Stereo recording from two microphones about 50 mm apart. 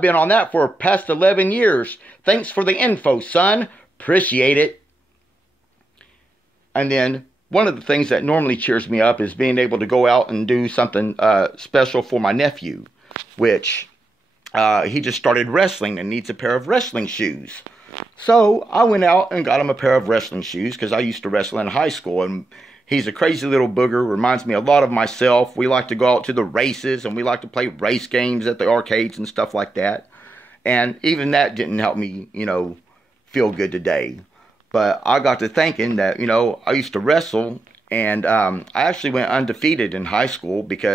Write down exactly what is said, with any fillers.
Been on that for past eleven years. Thanks for the info, son. Appreciate it. And then one of the things that normally cheers me up is being able to go out and do something uh, special for my nephew, which uh, he just started wrestling and needs a pair of wrestling shoes. So I went out and got him a pair of wrestling shoes because I used to wrestle in high school, and he's a crazy little booger, reminds me a lot of myself. We like to go out to the races, and we like to play race games at the arcades and stuff like that. And even that didn't help me, you know, feel good today. But I got to thinking that, you know, I used to wrestle, and um, I actually went undefeated in high school because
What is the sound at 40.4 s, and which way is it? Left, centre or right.
Speech, centre.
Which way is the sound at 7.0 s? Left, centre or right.
Centre.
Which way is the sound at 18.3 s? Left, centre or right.
Centre.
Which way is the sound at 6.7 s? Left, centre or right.
Left.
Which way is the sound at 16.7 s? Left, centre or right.
Centre.